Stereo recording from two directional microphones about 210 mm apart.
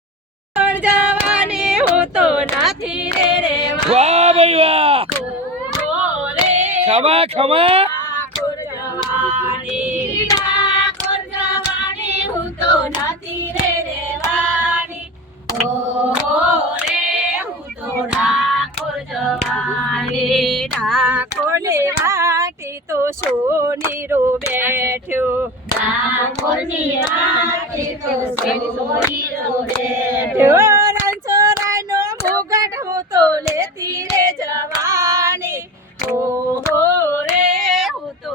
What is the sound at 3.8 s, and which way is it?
Speech, 30° right (ahead or behind).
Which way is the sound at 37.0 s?
10° left (ahead or behind).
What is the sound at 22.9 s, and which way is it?
Female singing, 15° right (ahead or behind).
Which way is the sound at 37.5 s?
Centre (ahead or behind).